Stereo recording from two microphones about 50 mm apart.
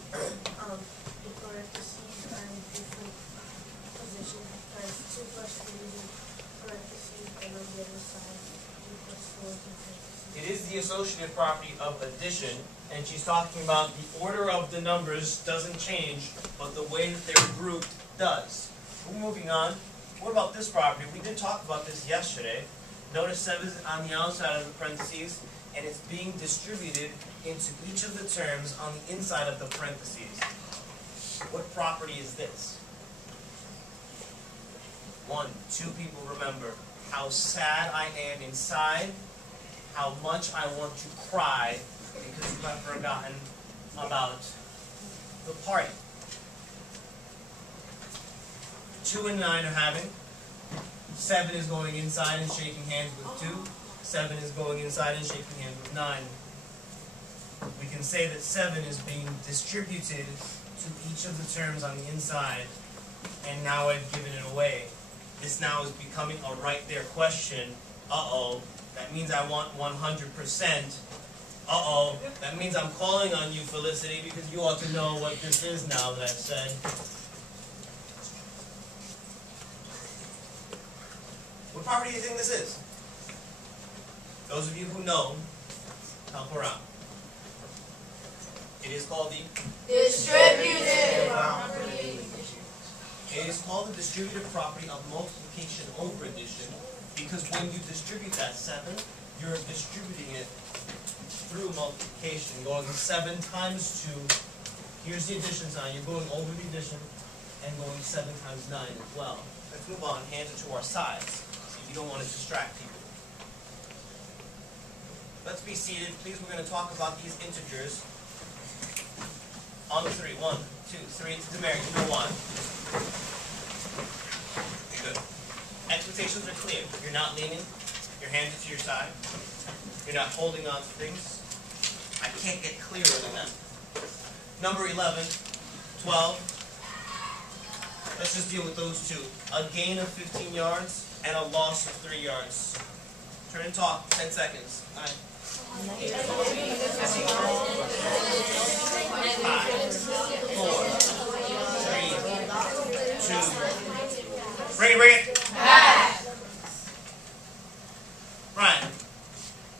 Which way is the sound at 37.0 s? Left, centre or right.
Centre.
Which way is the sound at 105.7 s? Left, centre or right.
Centre.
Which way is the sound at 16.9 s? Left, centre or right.
Centre.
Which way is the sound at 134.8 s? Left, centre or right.
Centre.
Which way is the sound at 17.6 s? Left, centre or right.
Centre.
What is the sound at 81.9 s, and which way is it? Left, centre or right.
A man's voice, centre.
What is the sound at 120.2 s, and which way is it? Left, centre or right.
Speech, centre.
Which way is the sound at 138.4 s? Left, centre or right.
Centre.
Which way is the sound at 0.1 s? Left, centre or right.
Centre.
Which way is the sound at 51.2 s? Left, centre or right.
Centre.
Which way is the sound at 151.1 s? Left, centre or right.
Centre.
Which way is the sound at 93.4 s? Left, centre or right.
Centre.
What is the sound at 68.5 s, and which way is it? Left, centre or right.
A man's voice, centre.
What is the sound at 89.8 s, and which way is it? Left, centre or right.
Female singing, centre.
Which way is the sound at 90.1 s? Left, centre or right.
Centre.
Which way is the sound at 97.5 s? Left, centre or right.
Centre.